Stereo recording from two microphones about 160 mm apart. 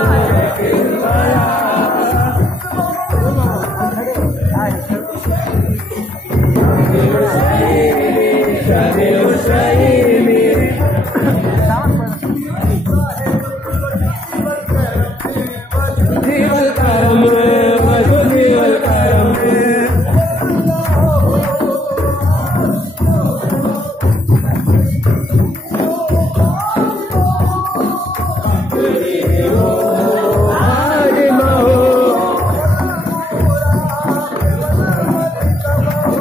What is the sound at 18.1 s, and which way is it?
Music, 40° left (ahead or behind).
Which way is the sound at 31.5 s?
20° left (ahead or behind).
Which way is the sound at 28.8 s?
Centre (ahead or behind).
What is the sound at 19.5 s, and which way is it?
Music, 60° left (ahead or behind).